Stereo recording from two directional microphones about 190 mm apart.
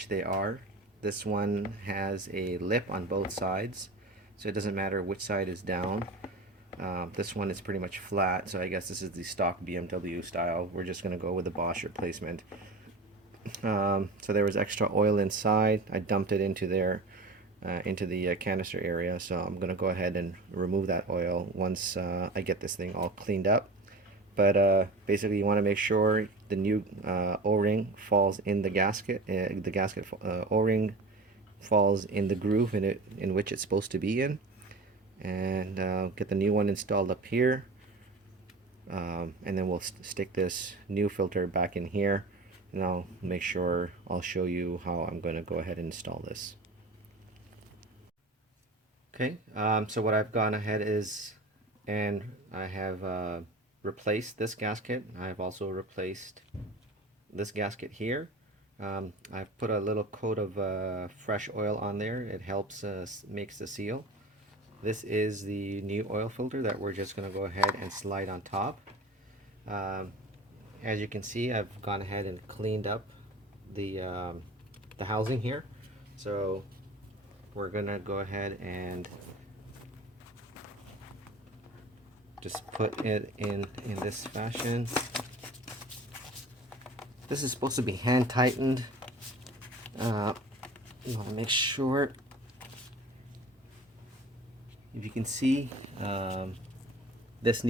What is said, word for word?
they are. This one has a lip on both sides, so it doesn't matter which side is down. Um, this one is pretty much flat, so I guess this is the stock B M W style. We're just going to go with the Bosch replacement. Um, so there was extra oil inside. I dumped it into there, uh, into the uh, canister area, so I'm going to go ahead and remove that oil once uh, I get this thing all cleaned up. But uh, basically you want to make sure the new uh, O-ring falls in the gasket, uh, the gasket uh, O-ring falls in the groove in it in which it's supposed to be in, and uh, get the new one installed up here, um, and then we'll st stick this new filter back in here, and I'll make sure I'll show you how I'm going to go ahead and install this. Okay, um, so what I've gone ahead is, and I have uh, replaced this gasket. I've also replaced this gasket here. Um, I've put a little coat of uh, fresh oil on there. It helps uh, makes the seal. This is the new oil filter that we're just going to go ahead and slide on top. Um, as you can see, I've gone ahead and cleaned up the um, the housing here. So we're going to go ahead and just put it in in this fashion. This is supposed to be hand tightened. Uh, you want to make sure, if you can see, um, this needs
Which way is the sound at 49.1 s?
45° right (ahead or behind).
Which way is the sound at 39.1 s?
45° right (ahead or behind).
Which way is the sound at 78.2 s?
45° right (ahead or behind).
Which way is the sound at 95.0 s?
40° right (ahead or behind).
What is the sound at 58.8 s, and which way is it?
Speech, 40° right (ahead or behind).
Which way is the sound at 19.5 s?
50° right (ahead or behind).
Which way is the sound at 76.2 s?
40° right (ahead or behind).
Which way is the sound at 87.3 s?
20° right (ahead or behind).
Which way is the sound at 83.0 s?
40° right (ahead or behind).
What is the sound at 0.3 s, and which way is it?
Speech, 55° right (ahead or behind).